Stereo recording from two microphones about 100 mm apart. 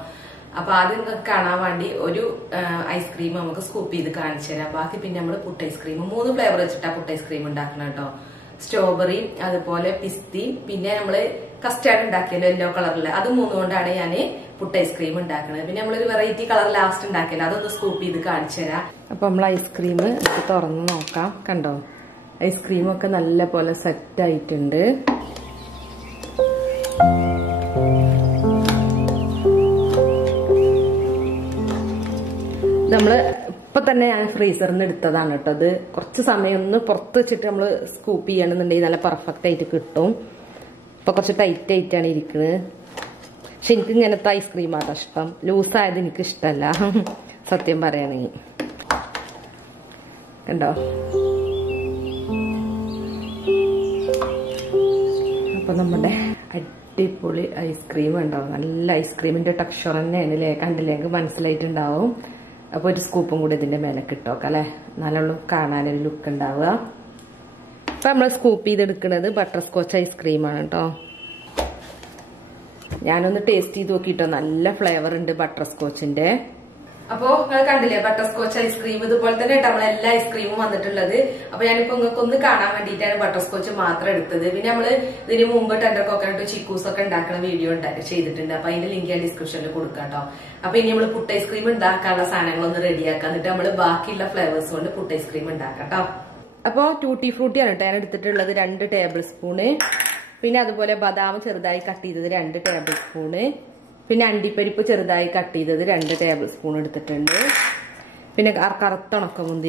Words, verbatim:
അപ്പൊ ആദ്യം കാണാൻ വേണ്ടി ഒരു ഐസ്ക്രീം നമുക്ക് സ്കൂപ്പ് ചെയ്ത് കാണിച്ചു തരാം. ബാക്കി പിന്നെ നമ്മൾ പുട്ട് ഐസ്ക്രീം മൂന്ന് ഫ്ലേവർ വെച്ചിട്ടാ പുട്ട് ഐസ്ക്രീം ഉണ്ടാക്കണം കേട്ടോ. സ്ട്രോബെറിയും അതുപോലെ പിസ്തയും പിന്നെ നമ്മള് കസ്റ്റാർഡ് ഉണ്ടാക്കിയല്ലോ യെല്ലോ കളറില്, അത് മൂന്ന് കൊണ്ടാണ് ഞാൻ പുട്ട് ഐസ്ക്രീം ഉണ്ടാക്കുന്നത്. പിന്നെ നമ്മളൊരു വെറൈറ്റി കളർ ലാസ്റ്റ് ഉണ്ടാക്കിയല്ലോ, അതൊന്ന് സ്കൂപ്പ് ചെയ്ത് കാണിച്ചു തരാം. അപ്പൊ നമ്മൾ ഐസ്ക്രീം തുറന്ന് നോക്കാം. കണ്ടോ, ഐസ്ക്രീമൊക്കെ നല്ല പോലെ സെറ്റ് ആയിട്ടുണ്ട്. നമ്മള് ഇപ്പൊ തന്നെ ഞാൻ ഫ്രീസറിൽ നിന്ന് എടുത്തതാണ് കേട്ടോ. അത് കുറച്ച് സമയം ഒന്ന് പുറത്ത് വെച്ചിട്ട് നമ്മള് സ്കൂപ്പ് ചെയ്യണമെന്നുണ്ടെങ്കിൽ നല്ല പെർഫെക്റ്റ് ആയിട്ട് കിട്ടും. ഇപ്പൊ കുറച്ച് ടൈറ്റ് ആയിട്ടാണ് ഇരിക്കുന്നത്. പക്ഷെ എനിക്ക് ഇങ്ങനത്തെ ഐസ്ക്രീമാണ് ഇഷ്ടം, ലൂസായത് എനിക്ക് ഇഷ്ടമല്ല സത്യം പറയുകയാണെങ്കിൽ. കണ്ടോ, അപ്പൊ നമ്മുടെ അടിപൊളി ഐസ്ക്രീം ഉണ്ടാവും. നല്ല ഐസ്ക്രീമിന്റെ ടെക്സ്ചർ തന്നെയാണ് അല്ലേ, കണ്ടില്ലേ, എനിക്ക് മനസ്സിലായിട്ടുണ്ടാവും. അപ്പൊ ഒരു സ്കൂപ്പും കൂടി ഇതിന്റെ മേലെ കിട്ടോക്കെ അല്ലെ, നല്ലോണം കാണാനൊരു ലുക്ക് ഉണ്ടാവുക. അപ്പൊ നമ്മൾ സ്കൂപ്പ് ചെയ്തെടുക്കുന്നത് ബട്ടർ സ്കോച്ച് ഐസ്ക്രീമാണ് കേട്ടോ. ഞാനൊന്ന് ടേസ്റ്റ് ചെയ്ത് നോക്കിട്ടോ, നല്ല ഫ്ലേവർ ഉണ്ട് ബട്ടർ സ്കോച്ചിന്റെ. അപ്പൊ നിങ്ങൾ കണ്ടില്ലേ ബട്ടർ സ്കോച്ച് ഐസ്ക്രീം, ഇതുപോലെ തന്നെ കേട്ടോ നമ്മളെ എല്ലാ ഐസ്ക്രീമും വന്നിട്ടുള്ളത്. അപ്പൊ ഞാനിപ്പോ നിങ്ങൾക്ക് ഒന്ന് കാണാൻ വേണ്ടിയിട്ടാണ് ബട്ടർ സ്കോച്ച് മാത്രം എടുത്തത്. പിന്നെ നമ്മള് ഇതിന് മുമ്പ് ടെൻഡർ കോക്കനട്ട് ചിക്കൂസ് ഒക്കെ ഉണ്ടാക്കുന്ന വീഡിയോ ചെയ്തിട്ടുണ്ട്. അപ്പൊ അതിന്റെ ലിങ്ക് ഞാൻ ഡിസ്ക്രിപ്ഷനിൽ കൊടുക്കാം കേട്ടോ. അപ്പൊ ഇനി നമ്മള് പുട്ട് ഐസ്ക്രീം ഉണ്ടാക്കാനുള്ള സാധനങ്ങളൊന്ന് റെഡിയാക്കാം, എന്നിട്ട് നമ്മള് ബാക്കിയുള്ള ഫ്ലേവേഴ്സ് കൊണ്ട് പുട്ട് ഐസ്ക്രീം ഉണ്ടാക്കാം കേട്ടോ. അപ്പൊ ടൂട്ടി ഫ്രൂട്ടിയാണ് കേട്ടോ ഞാൻ എടുത്തിട്ടുള്ളത്, രണ്ട് ടേബിൾ സ്പൂണ്. പിന്നെ അതുപോലെ ബദാം ചെറുതായി കട്ട് ചെയ്തത് രണ്ട് ടേബിൾ സ്പൂണ്. പിന്നെ അണ്ടിപ്പരിപ്പ് ചെറുതായി കട്ട് ചെയ്തത് രണ്ട് ടേബിൾ സ്പൂൺ എടുത്തിട്ടുണ്ട്. പിന്നെ കറുത്ത ഉണക്കമുന്തിരി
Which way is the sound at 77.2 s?
15° left (ahead or behind).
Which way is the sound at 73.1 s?
20° right (ahead or behind).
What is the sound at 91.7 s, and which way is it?
A woman's voice, 15° left (ahead or behind).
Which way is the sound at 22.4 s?
20° right (ahead or behind).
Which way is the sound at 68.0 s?
20° right (ahead or behind).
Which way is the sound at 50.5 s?
25° right (ahead or behind).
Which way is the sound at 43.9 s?
20° right (ahead or behind).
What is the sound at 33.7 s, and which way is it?
A woman's voice, 20° right (ahead or behind).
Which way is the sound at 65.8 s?
25° right (ahead or behind).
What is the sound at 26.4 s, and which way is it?
Music, 20° right (ahead or behind).